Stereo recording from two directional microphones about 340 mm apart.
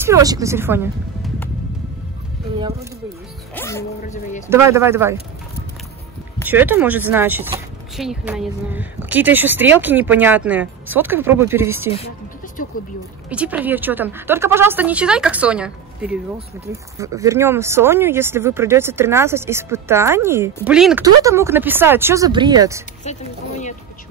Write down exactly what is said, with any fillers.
Стрелочек на телефоне? У меня вроде бы есть. У него вроде бы есть. Давай, давай, давай. Что это может значить? Вообще ни хрена не знаю. Какие-то еще стрелки непонятные. Сфоткай, попробуй перевести. Да, там кто-то стекла бьет. Иди проверь, что там. Только, пожалуйста, не читай, как Соня. Перевел, смотри. Вернем Соню, если вы пройдете тринадцать испытаний. Блин, кто это мог написать? Что за бред? Кстати, никого нет почему.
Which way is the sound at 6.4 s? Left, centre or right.
Centre.